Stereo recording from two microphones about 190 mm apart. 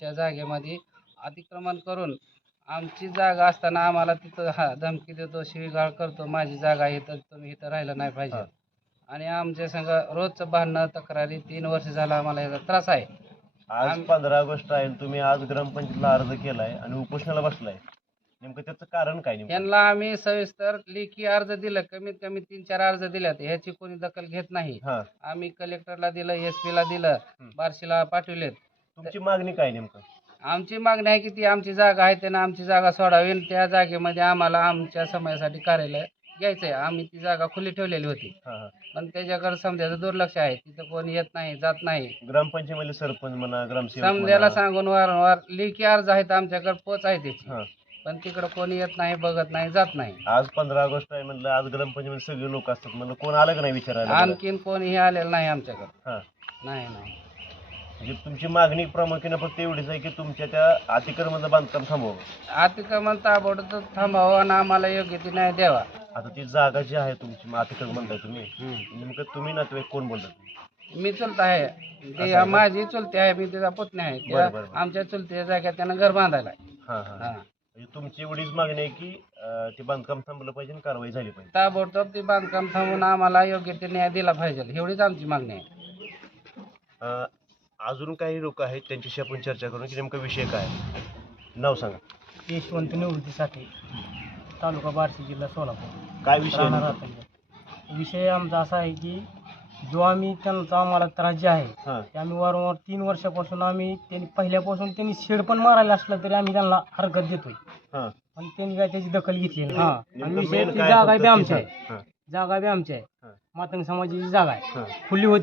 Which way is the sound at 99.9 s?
15° right (ahead or behind).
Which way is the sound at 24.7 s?
10° left (ahead or behind).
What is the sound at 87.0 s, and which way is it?
A man's voice, 5° left (ahead or behind).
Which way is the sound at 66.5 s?
10° left (ahead or behind).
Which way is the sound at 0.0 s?
5° right (ahead or behind).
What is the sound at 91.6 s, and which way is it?
Speech, 15° left (ahead or behind).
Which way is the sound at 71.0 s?
15° right (ahead or behind).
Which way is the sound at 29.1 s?
10° left (ahead or behind).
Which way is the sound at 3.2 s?
5° right (ahead or behind).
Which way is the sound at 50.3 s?
10° left (ahead or behind).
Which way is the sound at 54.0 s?
10° right (ahead or behind).